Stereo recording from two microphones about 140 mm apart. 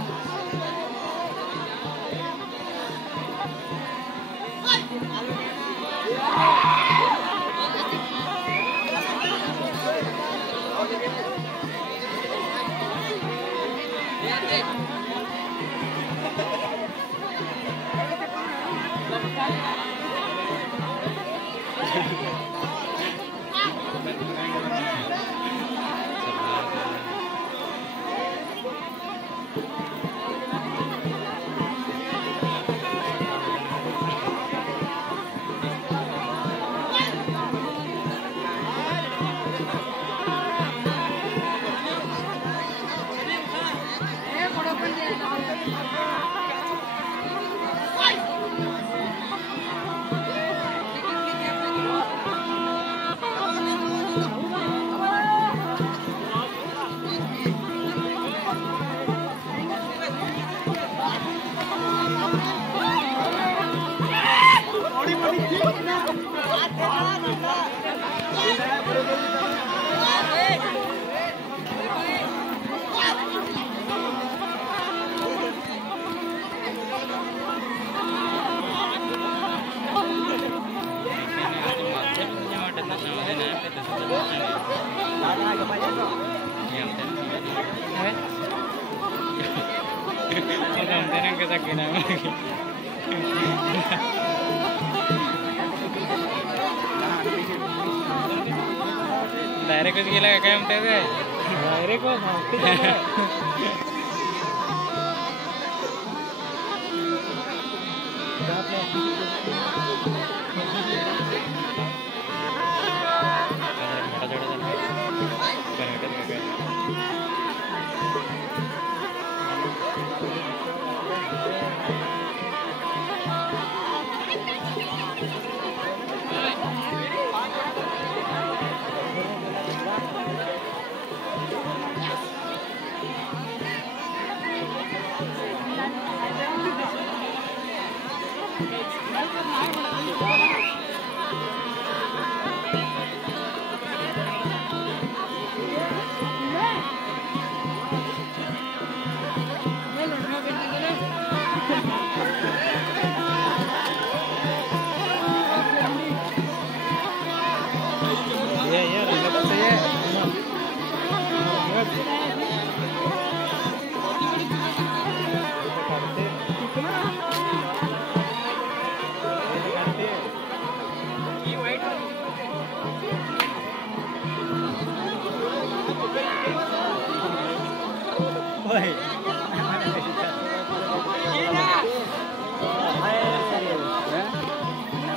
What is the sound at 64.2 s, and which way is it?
Neigh, 15° left (ahead or behind).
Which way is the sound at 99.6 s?
90° left.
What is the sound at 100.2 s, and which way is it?
Speech, 90° left.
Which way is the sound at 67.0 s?
45° left (ahead or behind).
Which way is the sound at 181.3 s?
Centre (ahead or behind).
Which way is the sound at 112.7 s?
15° left (ahead or behind).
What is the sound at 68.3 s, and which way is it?
Music, 15° left (ahead or behind).